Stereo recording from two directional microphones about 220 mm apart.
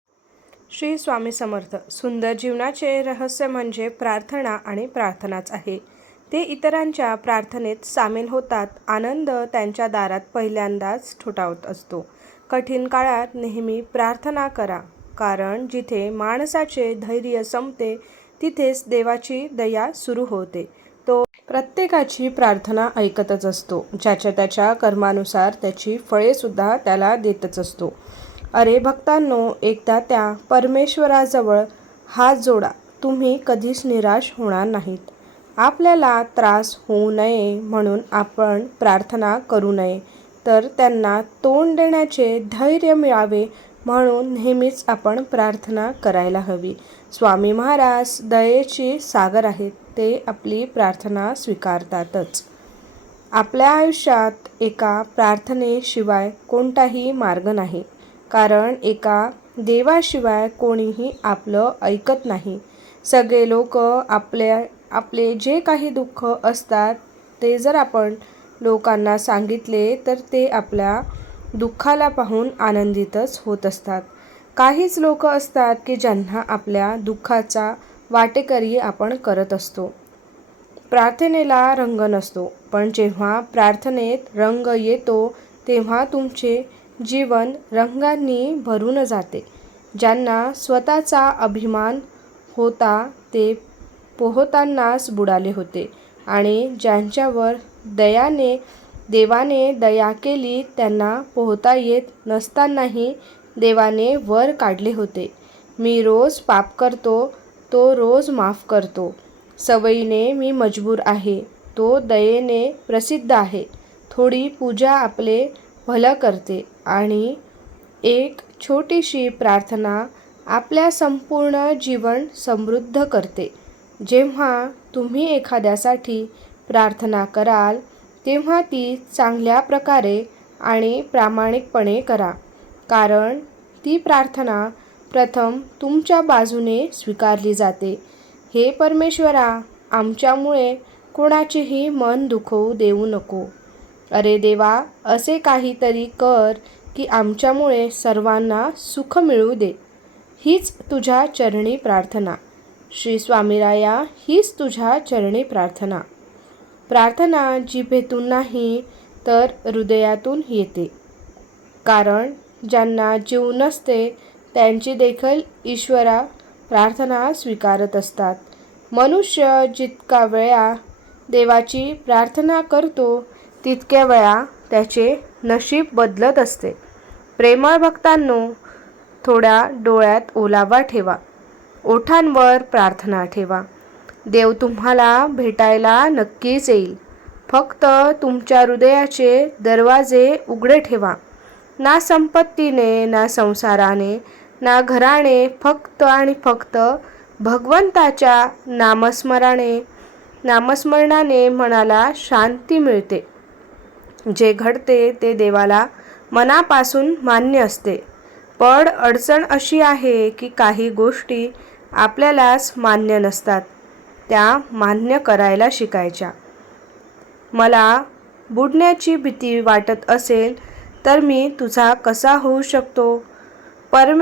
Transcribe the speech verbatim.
श्री स्वामी समर्थ. सुंदर जीवनाचे रहस्य म्हणजे प्रार्थना आणि प्रार्थनाच आहे. ते इतरांच्या प्रार्थनेत सामील होतात. आनंद त्यांच्या दारात पहिल्यांदाच ठोठावत असतो. कठीण काळात नेहमी प्रार्थना करा, कारण जिथे माणसाचे धैर्य संपते तिथेच देवाची दया सुरू होते. तो प्रत्येकाची प्रार्थना ऐकतच असतो. ज्याच्या त्याच्या कर्मानुसार त्याची फळेसुद्धा त्याला देतच असतो. अरे भक्तांनो, एकदा त्या परमेश्वराजवळ हात जोडा, तुम्ही कधीच निराश होणार नाहीत. आपल्याला त्रास होऊ नये म्हणून आपण प्रार्थना करू नये, तर त्यांना तोंड देण्याचे धैर्य मिळावे म्हणून नेहमीच आपण प्रार्थना करायला हवी. स्वामी महाराज दयेची सागर आहेत. ते आपली प्रार्थना स्वीकारतातच. आपल्या आयुष्यात एका प्रार्थनेशिवाय कोणताही मार्ग नाही, कारण एका देवाशिवाय कोणीही आपलं ऐकत नाही. सगळे लोक आपल्या आपले जे काही दुःख असतात ते जर आपण लोकांना सांगितले तर ते आपल्या दुःखाला पाहून आनंदितच होत असतात. काहीच लोक असतात की ज्यांना आपल्या दुःखाचा वाटेकरी आपण करत असतो. प्रार्थनेला रंग नसतो, पण जेव्हा प्रार्थनेत रंग येतो तेव्हा तुमचे जीवन रंगांनी भरून जाते. ज्यांना स्वतःचा अभिमान होता ते पोहतानाच बुडाले होते, आणि ज्यांच्यावर दयाने देवाने दया केली त्यांना पोहता येत नसतानाही देवाने वर काढले होते. मी रोज पाप करतो, तो रोज माफ करतो. सवयीने मी मजबूर आहे, तो दयेने प्रसिद्ध आहे. थोडी पूजा आपले भलं करते, आणि एक छोटीशी प्रार्थना आपल्या संपूर्ण जीवन समृद्ध करते. जेव्हा तुम्ही एखाद्यासाठी प्रार्थना कराल तेव्हा ती चांगल्या प्रकारे आणि प्रामाणिकपणे करा, कारण ती प्रार्थना प्रथम तुमच्या बाजूने स्वीकारली जाते. हे परमेश्वरा, आमच्यामुळे कोणाचेही मन दुखवू देऊ नको. अरे देवा, असे काहीतरी कर की आमच्यामुळे सर्वांना सुख मिळू दे. हीच तुझ्या चरणी प्रार्थना. श्री स्वामीराया, हीच तुझ्या चरणी प्रार्थना. प्रार्थना जिभेतून नाही तर हृदयातून येते, कारण ज्यांना जीव नसते त्यांची देखील ईश्वरा प्रार्थना स्वीकारत असतात. मनुष्य जितका वेळा देवाची प्रार्थना करतो तितक्या वेळा त्याचे नशीब बदलत असते. प्रेमळ भक्तांनो, थोड्या डोळ्यात ओलावा ठेवा, ओठांवर प्रार्थना ठेवा. देव तुम्हाला भेटायला नक्कीच येईल. फक्त तुमच्या हृदयाचे दरवाजे उघडे ठेवा. ना संपत्तीने, ना संसाराने, ना घराने, फक्त आणि फक्त भगवंताच्या नामस्मरणाने नामस्मरणाने मनाला शांती मिळते. जे घडते ते देवाला मनापासून मान्य असते. पण अडचण अशी आहे की काही गोष्टी आपल्यालाच मान्य नसतात, त्या मान्य करायला शिकायच्या. मला बुडण्याची भीती वाटत असेल तर मी तुझा कसा होऊ शकतो? परमे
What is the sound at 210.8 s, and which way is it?
A woman's voice, 40° right (ahead or behind).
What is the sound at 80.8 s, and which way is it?
Speech, 15° right (ahead or behind).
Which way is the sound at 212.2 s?
15° right (ahead or behind).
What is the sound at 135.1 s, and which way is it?
A woman's voice, 20° right (ahead or behind).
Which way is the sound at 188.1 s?
10° right (ahead or behind).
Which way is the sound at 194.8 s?
15° right (ahead or behind).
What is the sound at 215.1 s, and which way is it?
Speech, 15° right (ahead or behind).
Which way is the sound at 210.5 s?
15° right (ahead or behind).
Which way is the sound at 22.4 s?
15° right (ahead or behind).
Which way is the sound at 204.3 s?
15° right (ahead or behind).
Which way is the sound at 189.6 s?
15° right (ahead or behind).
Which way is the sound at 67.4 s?
15° right (ahead or behind).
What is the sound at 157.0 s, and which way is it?
A woman's voice, 20° right (ahead or behind).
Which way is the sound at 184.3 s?
15° right (ahead or behind).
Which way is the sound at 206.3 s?
10° right (ahead or behind).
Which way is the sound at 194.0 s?
40° right (ahead or behind).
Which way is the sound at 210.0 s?
40° right (ahead or behind).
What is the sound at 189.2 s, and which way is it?
A woman's voice, 40° right (ahead or behind).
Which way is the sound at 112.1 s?
20° right (ahead or behind).